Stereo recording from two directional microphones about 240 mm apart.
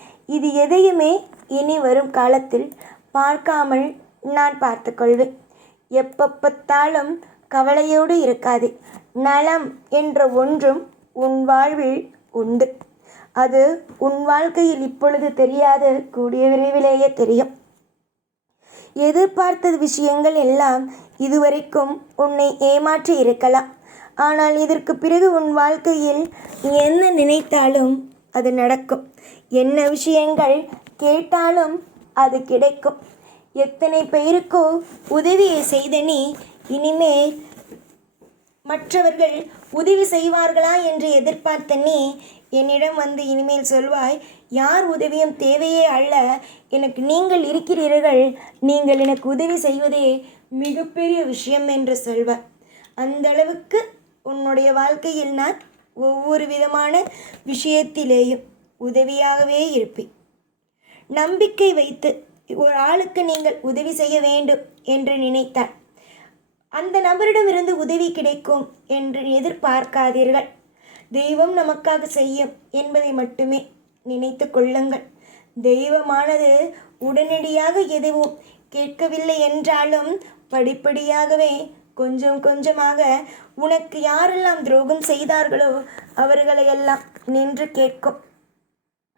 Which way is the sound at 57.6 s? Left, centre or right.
Right.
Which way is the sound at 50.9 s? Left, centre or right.
Right.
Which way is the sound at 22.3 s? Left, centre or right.
Centre.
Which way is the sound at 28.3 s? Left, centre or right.
Centre.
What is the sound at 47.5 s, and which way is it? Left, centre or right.
Speech, centre.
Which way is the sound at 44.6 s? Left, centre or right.
Right.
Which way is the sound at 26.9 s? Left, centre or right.
Left.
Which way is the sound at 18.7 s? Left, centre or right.
Centre.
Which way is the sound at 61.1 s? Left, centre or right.
Right.